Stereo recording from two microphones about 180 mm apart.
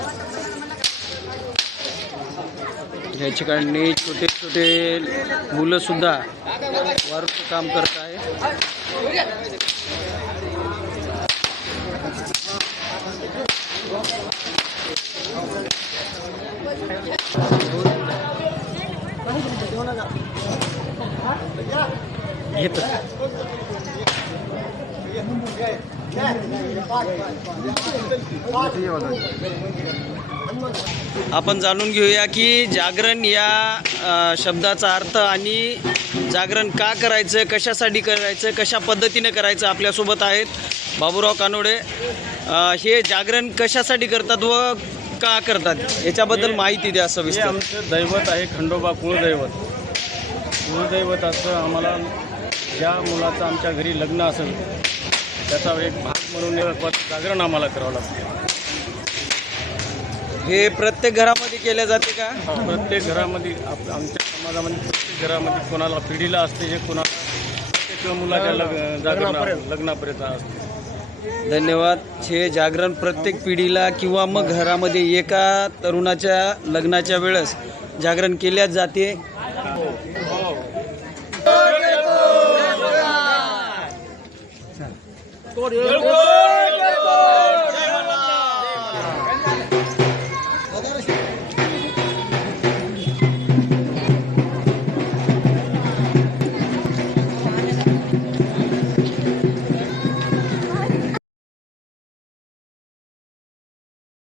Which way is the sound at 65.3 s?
15° right (ahead or behind).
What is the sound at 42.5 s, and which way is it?
Speech, 5° right (ahead or behind).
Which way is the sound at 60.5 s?
Centre (ahead or behind).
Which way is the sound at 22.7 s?
15° left (ahead or behind).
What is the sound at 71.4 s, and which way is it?
A man's voice, centre (ahead or behind).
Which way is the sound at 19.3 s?
20° left (ahead or behind).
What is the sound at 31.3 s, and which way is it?
A man's voice, centre (ahead or behind).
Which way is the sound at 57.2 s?
5° right (ahead or behind).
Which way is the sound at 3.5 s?
Centre (ahead or behind).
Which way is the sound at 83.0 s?
5° left (ahead or behind).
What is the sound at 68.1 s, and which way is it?
A man's voice, 10° right (ahead or behind).